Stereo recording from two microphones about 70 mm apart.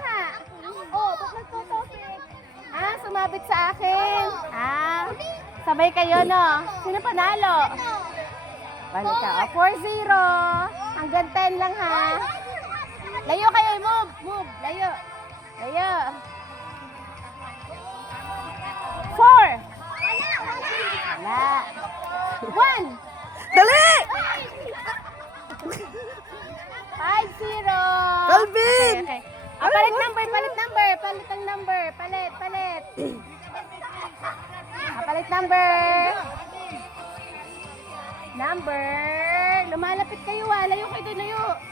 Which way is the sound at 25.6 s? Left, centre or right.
Right.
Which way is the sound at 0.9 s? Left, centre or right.
Right.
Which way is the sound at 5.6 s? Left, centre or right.
Right.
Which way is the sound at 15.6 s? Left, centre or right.
Right.